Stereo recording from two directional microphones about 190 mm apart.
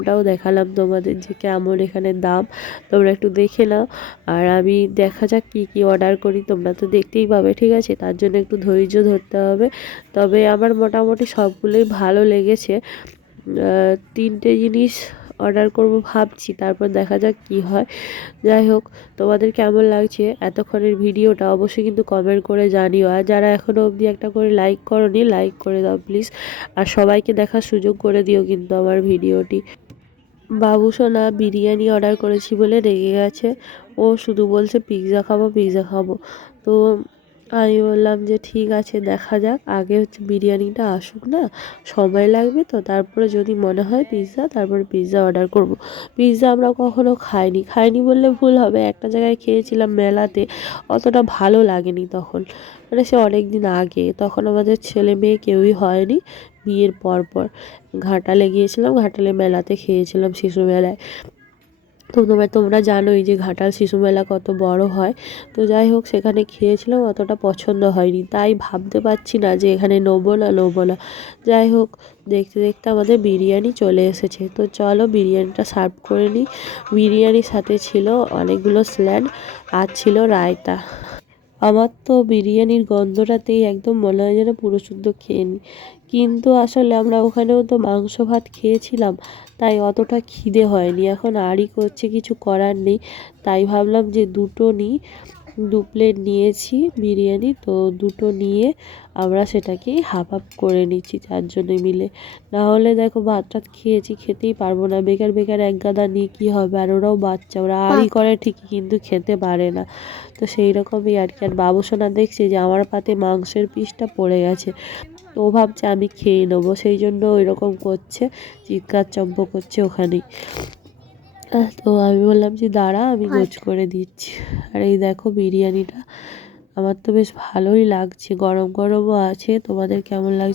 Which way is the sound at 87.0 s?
30° left (ahead or behind).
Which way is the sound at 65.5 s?
35° left (ahead or behind).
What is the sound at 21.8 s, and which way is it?
A woman's voice, 45° left (ahead or behind).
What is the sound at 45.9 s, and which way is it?
Speech, 35° left (ahead or behind).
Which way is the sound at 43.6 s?
40° left (ahead or behind).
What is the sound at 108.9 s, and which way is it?
A woman's voice, 35° left (ahead or behind).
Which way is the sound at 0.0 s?
45° left (ahead or behind).